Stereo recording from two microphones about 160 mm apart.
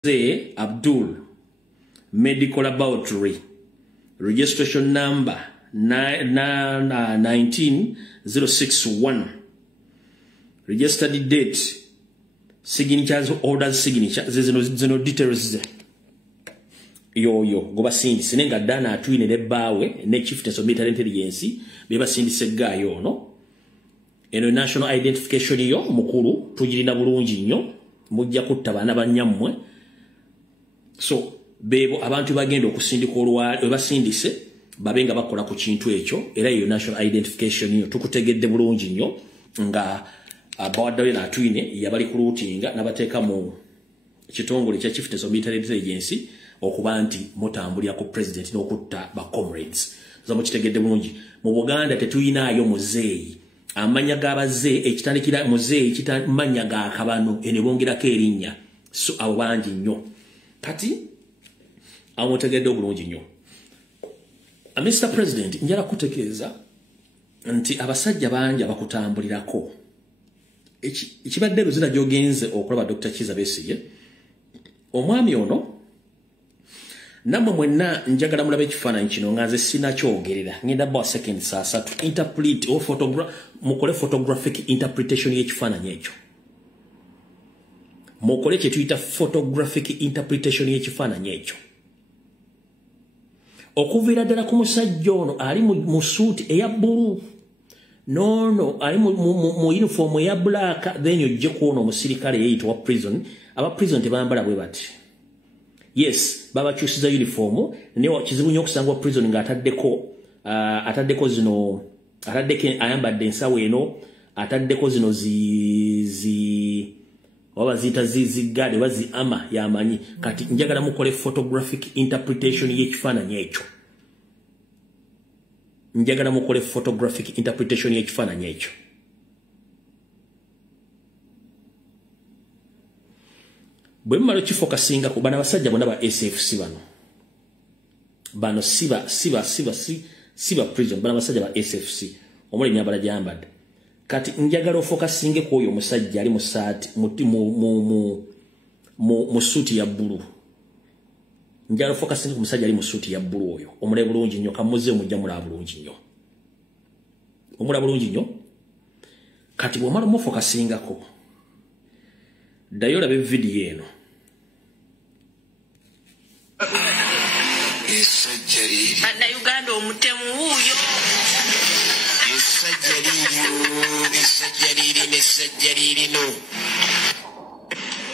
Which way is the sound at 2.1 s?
Centre (ahead or behind).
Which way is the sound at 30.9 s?
Centre (ahead or behind).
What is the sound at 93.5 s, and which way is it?
A man's voice, centre (ahead or behind).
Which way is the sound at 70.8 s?
Centre (ahead or behind).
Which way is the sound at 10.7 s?
Centre (ahead or behind).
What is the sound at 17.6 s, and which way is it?
Speech, 20° right (ahead or behind).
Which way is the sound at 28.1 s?
15° left (ahead or behind).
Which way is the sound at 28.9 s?
Centre (ahead or behind).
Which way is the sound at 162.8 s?
Centre (ahead or behind).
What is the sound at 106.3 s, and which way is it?
A man's voice, centre (ahead or behind).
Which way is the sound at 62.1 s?
Centre (ahead or behind).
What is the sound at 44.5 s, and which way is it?
Speech, centre (ahead or behind).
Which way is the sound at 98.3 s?
Centre (ahead or behind).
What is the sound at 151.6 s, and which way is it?
Speech, centre (ahead or behind).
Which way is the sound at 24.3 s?
Centre (ahead or behind).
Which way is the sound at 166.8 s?
10° left (ahead or behind).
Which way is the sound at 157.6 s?
Centre (ahead or behind).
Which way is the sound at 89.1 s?
Centre (ahead or behind).